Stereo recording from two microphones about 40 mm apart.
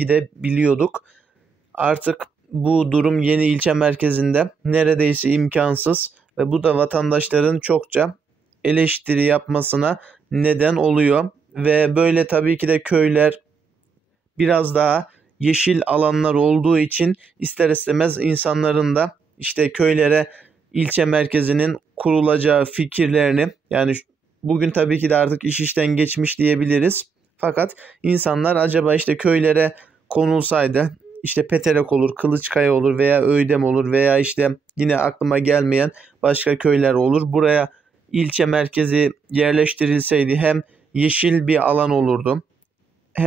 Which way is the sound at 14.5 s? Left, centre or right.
Right.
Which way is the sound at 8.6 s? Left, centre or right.
Right.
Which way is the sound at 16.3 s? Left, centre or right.
Right.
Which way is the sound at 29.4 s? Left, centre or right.
Right.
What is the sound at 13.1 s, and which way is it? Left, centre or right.
Speech, right.